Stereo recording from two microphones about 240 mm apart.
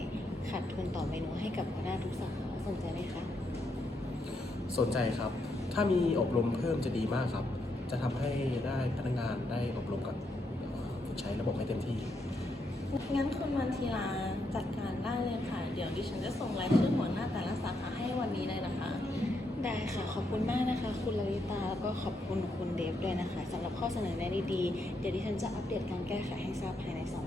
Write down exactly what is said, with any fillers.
ขาดทุนต่อเมนูให้กับหัวหน้าทุกสาขาสนใจไหมคะสนใจครับถ้ามีอบรมเพิ่มจะดีมากครับจะทำให้ได้พนักงานได้อบรมกับใช้ระบบให้เต็มที่งั้นคุณวันทีลาจัดการได้เลยค่ะเดี๋ยวดิฉันจะส่งรายชื่อหัวหน้าแต่ละสาขาให้วันนี้เลยนะคะได้ค่ะขอบคุณมากนะคะคุณลลิตาแล้วก็ขอบคุณคุณเดฟด้วยนะคะสำหรับข้อเสนอแนะดีๆเดี๋ยวดิฉันจะอัปเดตการแก้ไขให้ทราบภายในสอง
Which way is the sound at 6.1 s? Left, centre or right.
Centre.